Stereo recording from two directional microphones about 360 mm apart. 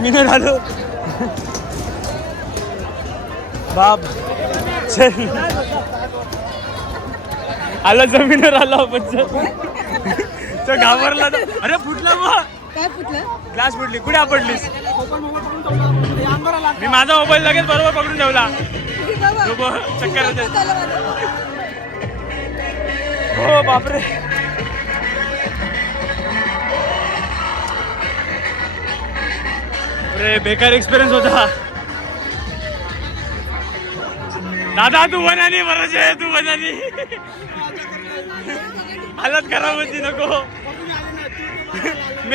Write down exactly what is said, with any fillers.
Mineralu. बाप चल आला जमिनीवर आला आपण तो घाबरला. अरे फुटला मग काय फुटलं? ग्लास फुटली. कुठे आपडलीस? मी माझा मोबाईल लगेच बरोबर पकडून ठेवला. चक्कर हो बापरे. अरे बेकार एक्सपिरियन्स होता दादा. तू बनानी बरोबर आहे. तू बनानी हालत खराब होती नको.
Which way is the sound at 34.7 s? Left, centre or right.
Centre.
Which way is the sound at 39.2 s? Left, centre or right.
Centre.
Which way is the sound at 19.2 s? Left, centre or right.
Left.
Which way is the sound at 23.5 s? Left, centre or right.
Centre.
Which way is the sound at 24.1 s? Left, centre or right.
Left.